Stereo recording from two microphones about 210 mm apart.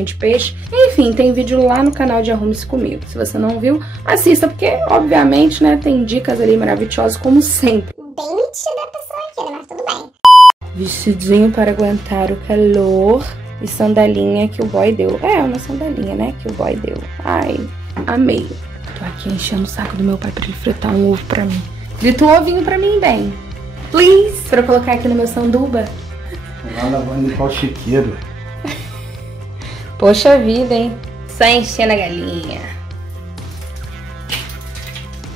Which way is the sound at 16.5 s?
15° right (ahead or behind).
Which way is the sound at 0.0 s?
10° right (ahead or behind).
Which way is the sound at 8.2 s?
Centre (ahead or behind).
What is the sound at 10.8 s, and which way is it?
A woman's voice, 10° right (ahead or behind).